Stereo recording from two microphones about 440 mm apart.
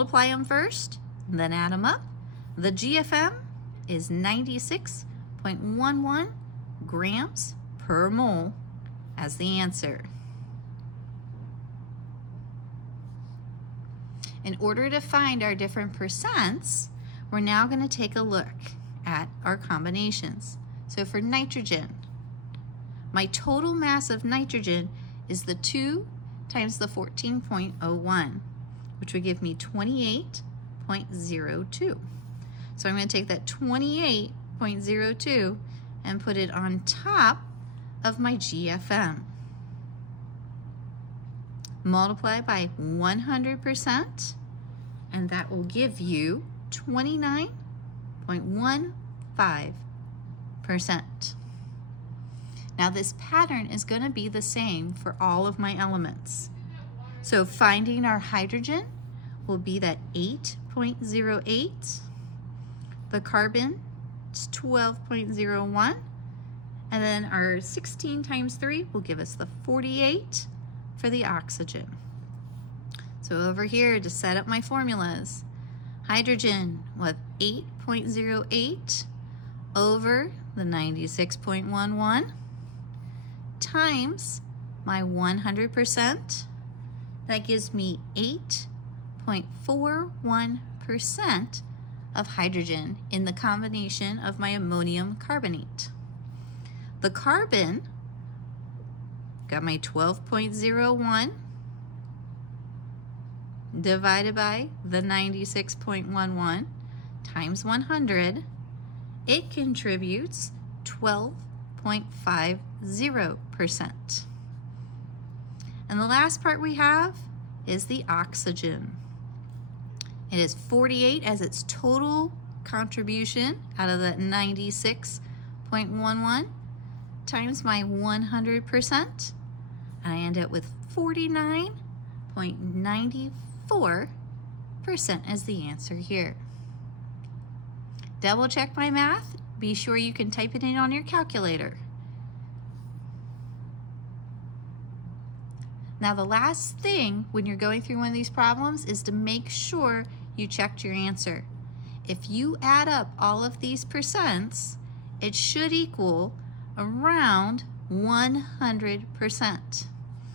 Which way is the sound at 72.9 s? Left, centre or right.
Left.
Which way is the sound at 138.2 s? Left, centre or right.
Centre.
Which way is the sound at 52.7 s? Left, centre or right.
Centre.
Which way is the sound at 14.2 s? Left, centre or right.
Centre.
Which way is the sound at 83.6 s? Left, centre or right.
Left.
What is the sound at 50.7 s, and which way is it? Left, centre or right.
A woman's voice, left.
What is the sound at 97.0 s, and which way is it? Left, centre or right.
A woman's voice, left.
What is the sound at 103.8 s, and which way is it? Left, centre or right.
A woman's voice, left.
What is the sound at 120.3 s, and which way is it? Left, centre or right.
A woman's voice, left.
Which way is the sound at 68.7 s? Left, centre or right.
Left.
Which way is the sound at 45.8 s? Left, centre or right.
Left.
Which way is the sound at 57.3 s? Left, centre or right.
Left.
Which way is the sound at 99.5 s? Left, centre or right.
Left.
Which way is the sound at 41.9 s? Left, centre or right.
Left.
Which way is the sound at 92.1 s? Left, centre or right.
Centre.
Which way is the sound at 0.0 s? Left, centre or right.
Left.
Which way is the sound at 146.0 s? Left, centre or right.
Centre.